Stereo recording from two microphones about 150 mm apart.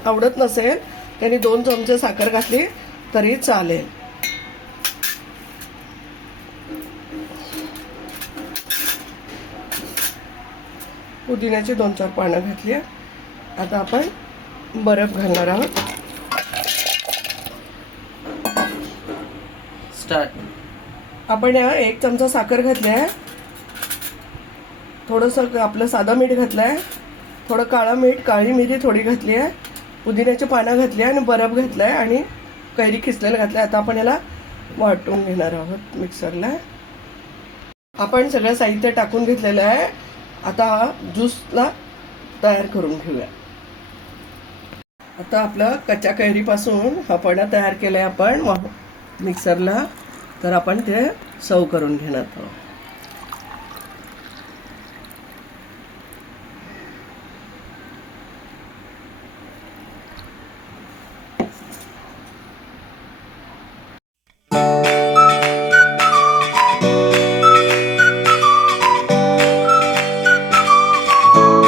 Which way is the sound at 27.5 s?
30° left (ahead or behind).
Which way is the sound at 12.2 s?
40° left (ahead or behind).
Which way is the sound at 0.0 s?
30° left (ahead or behind).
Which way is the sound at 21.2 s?
35° left (ahead or behind).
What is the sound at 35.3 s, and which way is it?
Speech, 30° left (ahead or behind).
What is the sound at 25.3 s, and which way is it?
Speech, 35° left (ahead or behind).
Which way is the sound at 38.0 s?
30° left (ahead or behind).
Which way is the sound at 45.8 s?
60° left (ahead or behind).